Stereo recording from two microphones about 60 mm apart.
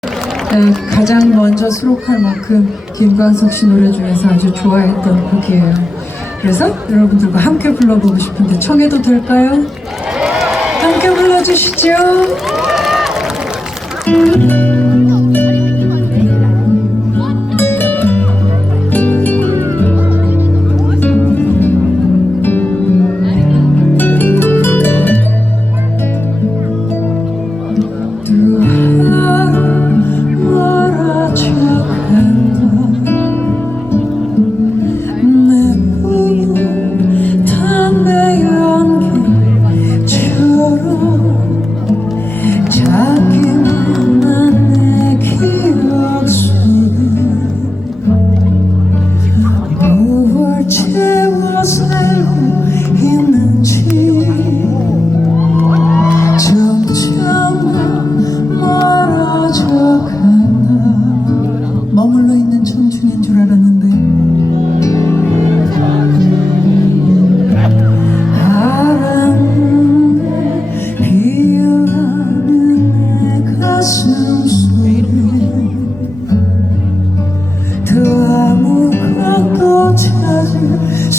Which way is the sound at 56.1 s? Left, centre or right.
Left.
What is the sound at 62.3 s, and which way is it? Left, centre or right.
Music, left.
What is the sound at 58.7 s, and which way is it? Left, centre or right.
Music, left.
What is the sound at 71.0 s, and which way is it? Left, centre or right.
Music, left.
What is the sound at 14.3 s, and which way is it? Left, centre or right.
Music, left.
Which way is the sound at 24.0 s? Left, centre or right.
Left.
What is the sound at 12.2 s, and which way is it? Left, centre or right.
Run, centre.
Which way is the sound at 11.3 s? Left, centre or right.
Left.